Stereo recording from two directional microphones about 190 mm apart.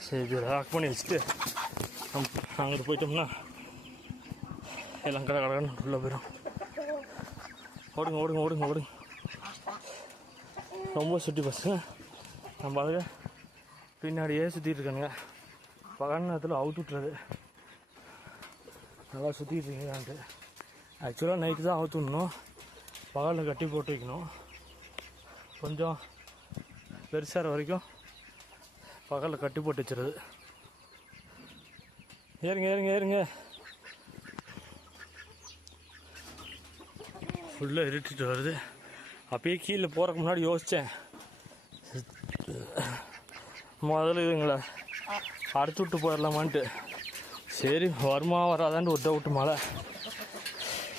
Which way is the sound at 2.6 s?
30° right (ahead or behind).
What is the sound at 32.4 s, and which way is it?
Speech, 25° right (ahead or behind).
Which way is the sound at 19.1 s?
10° right (ahead or behind).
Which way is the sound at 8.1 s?
20° right (ahead or behind).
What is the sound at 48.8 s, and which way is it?
Speech, 15° left (ahead or behind).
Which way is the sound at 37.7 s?
10° right (ahead or behind).